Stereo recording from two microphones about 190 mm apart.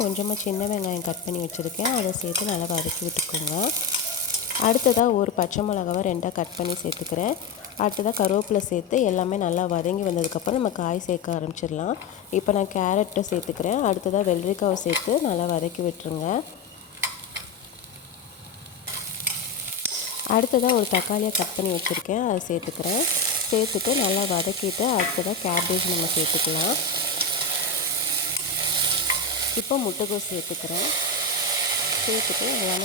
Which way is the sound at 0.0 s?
40° left (ahead or behind).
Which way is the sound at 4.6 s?
40° left (ahead or behind).